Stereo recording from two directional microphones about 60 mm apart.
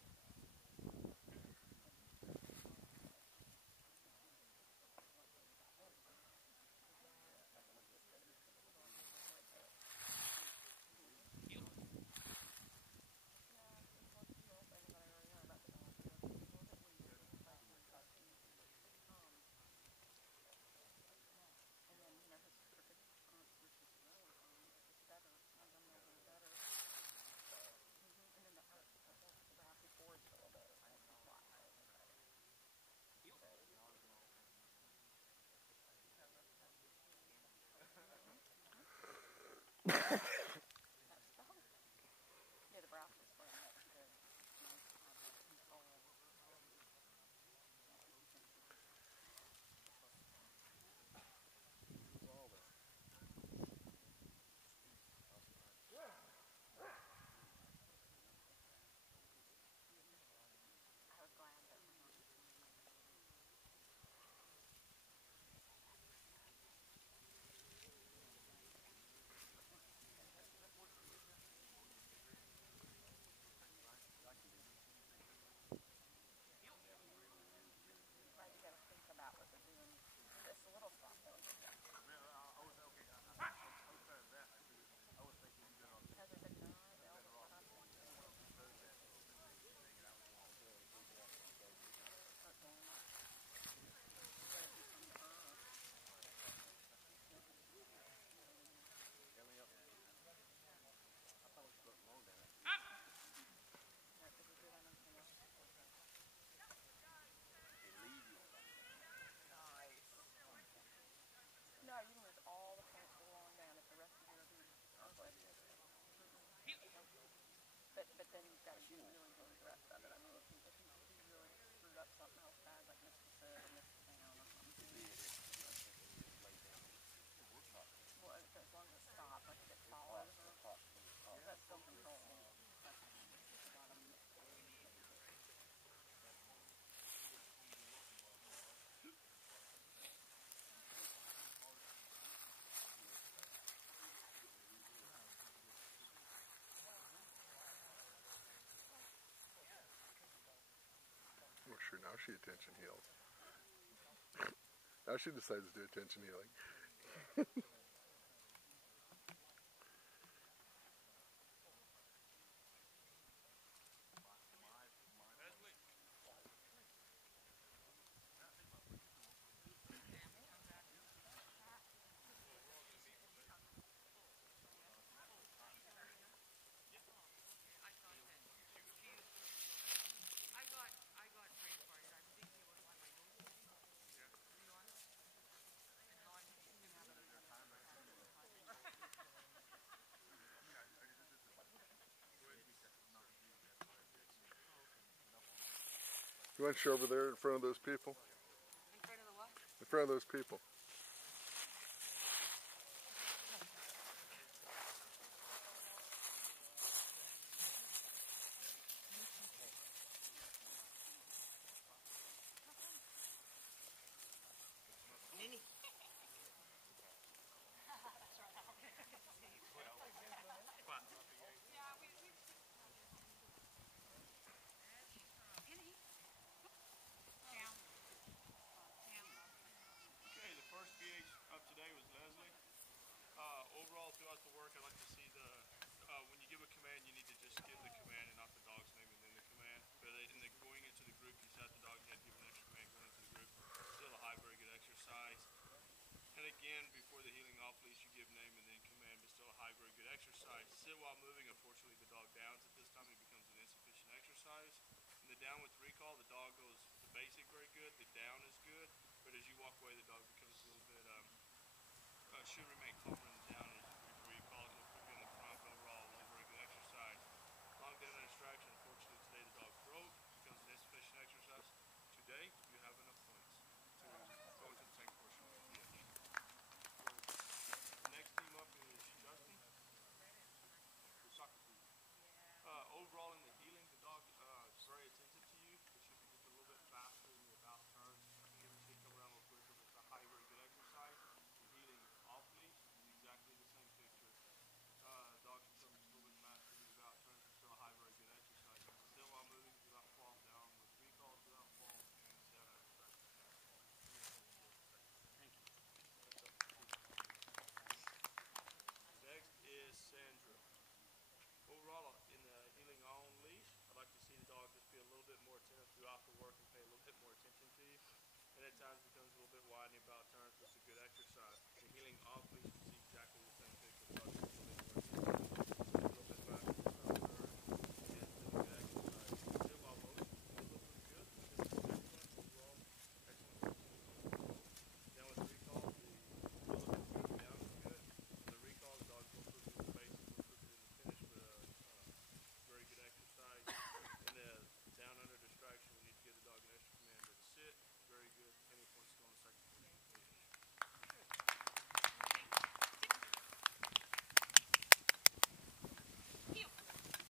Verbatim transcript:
Yeah, the brow is for that. I was glad that about what they're doing. This little spot though. Yeah, I was okay. I, I, I was saying that. I, I was thinking you know. Has it been done? Better off. I thought it was put long there. No, you can lose all the plants along down if the rest of your food are like this. But but then you've got to do really really the rest of it. I mean, if you, if you, if you really screwed up something else bad, like missed the foot or missed the sound or something. Well, as long as it stops, like if it falls, that's still controllable. That's the bottom. Well, sure, now she attention heals. Now she decides to do attention healing. I got brain farted. I'm thinking about why my nose is bleeding. Yeah. To be honest. And now I'm thinking about it. You want to show over there in front of those people? In front of the what? In front of those people. Nini. That's right. Yeah, we, we Nini. Down. Down. Okay, the first P H of today was Leslie. Uh, overall, throughout the work, I like to see the, uh, when you give a command, you need to just give the command and not the dog's name and then the command. But in the going into the group, you set the dog, you had to give an extra command going into the group. Still a high, very good exercise. And again, before the heeling off leash, you give name and then command, but still a high, very good exercise. Sit while moving, unfortunately the dog downs at this time, it becomes an insufficient exercise. In the down with recall, the dog goes the basic very good, the down is good, but as you walk away, the dog becomes a little bit, um, uh, should remain calmer in the down before you call it, it'll put you in the front, overall, a very good exercise. Long down and distraction, unfortunately today the dog broke, becomes an insufficient exercise. Today, you have enough points to go into the second portion of the P H. The next team up is Justin, the soccer team. Uh, overall in the heeling, the dog uh, is very attentive to you. It should be just a little bit faster in the about turns. I think it should come around a little quicker, but it's a high, very good exercise. The heeling off leash is exactly the same picture. Uh, dog should come just a little bit faster in the about turns, but still a high, very good exercise. Still while moving, do not fall down with recall, do not fall and stay on that. Thank you. Next is Sandra. Overall, in the heeling on leash, I'd like to see the dog just be a little bit more attentive throughout the work and pay a little bit more attention to you. And at times becomes a little bit widening about turns, but it's a good exercise. The heeling off leash, you see exactly the same picture. The dog is a little bit more attentive, a little bit faster in the turn, and still a good exercise. Still while motion, still look pretty good. This is excellent overall. Excellent. Down with the recall, the other bit the down is good. The recall, the dog will put it in the face, will put it in the finish, but uh, uh, very good exercise. And the down under distraction, we need to give the dog an extra command, but sit, very good. Any points to go on the second portion.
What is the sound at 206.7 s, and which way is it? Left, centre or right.
Music, left.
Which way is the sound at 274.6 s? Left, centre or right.
Centre.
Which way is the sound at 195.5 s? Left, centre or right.
Right.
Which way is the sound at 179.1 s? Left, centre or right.
Right.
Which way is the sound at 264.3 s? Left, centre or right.
Centre.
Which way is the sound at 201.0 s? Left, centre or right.
Right.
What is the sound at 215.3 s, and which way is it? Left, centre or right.
Duck, centre.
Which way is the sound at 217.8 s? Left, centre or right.
Right.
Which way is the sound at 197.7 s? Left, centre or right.
Centre.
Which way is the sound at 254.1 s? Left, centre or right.
Centre.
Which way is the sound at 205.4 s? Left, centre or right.
Left.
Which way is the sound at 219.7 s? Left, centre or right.
Centre.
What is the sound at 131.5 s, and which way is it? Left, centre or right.
Radio, left.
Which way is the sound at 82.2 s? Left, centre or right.
Centre.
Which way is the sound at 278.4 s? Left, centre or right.
Centre.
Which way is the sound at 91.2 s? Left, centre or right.
Left.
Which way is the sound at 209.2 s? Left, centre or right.
Left.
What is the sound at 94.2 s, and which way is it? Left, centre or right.
Zipper, left.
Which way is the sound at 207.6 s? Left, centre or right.
Left.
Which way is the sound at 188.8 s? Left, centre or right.
Left.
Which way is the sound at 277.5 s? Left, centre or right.
Centre.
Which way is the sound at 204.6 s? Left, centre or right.
Centre.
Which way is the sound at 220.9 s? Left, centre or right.
Centre.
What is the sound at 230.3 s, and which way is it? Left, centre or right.
Cat, centre.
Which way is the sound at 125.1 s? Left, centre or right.
Centre.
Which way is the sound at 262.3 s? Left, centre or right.
Centre.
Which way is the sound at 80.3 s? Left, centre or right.
Left.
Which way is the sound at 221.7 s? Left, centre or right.
Centre.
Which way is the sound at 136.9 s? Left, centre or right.
Right.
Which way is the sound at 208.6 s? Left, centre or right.
Right.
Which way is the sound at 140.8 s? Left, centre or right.
Left.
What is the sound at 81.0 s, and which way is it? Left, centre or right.
Rodents, left.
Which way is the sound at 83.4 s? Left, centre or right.
Centre.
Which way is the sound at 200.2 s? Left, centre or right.
Centre.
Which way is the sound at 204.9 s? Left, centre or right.
Centre.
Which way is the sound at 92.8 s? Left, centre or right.
Left.